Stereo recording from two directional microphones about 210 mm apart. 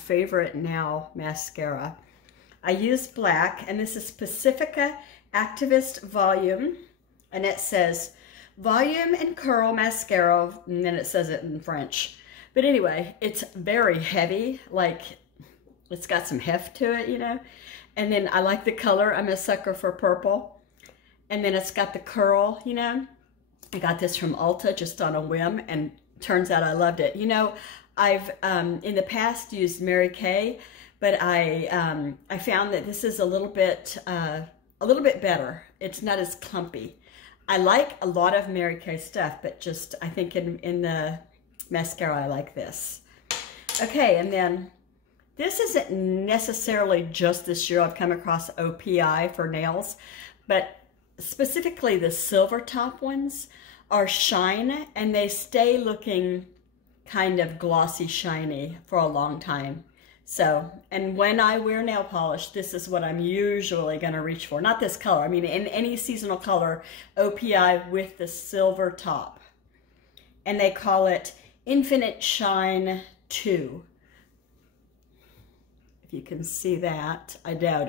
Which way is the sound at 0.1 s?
50° left (ahead or behind).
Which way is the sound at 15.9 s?
40° left (ahead or behind).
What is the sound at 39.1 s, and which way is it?
Speech, 40° left (ahead or behind).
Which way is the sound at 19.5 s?
50° left (ahead or behind).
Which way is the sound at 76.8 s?
40° left (ahead or behind).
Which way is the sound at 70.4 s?
40° left (ahead or behind).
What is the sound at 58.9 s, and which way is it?
Speech, 40° left (ahead or behind).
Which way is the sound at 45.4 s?
40° left (ahead or behind).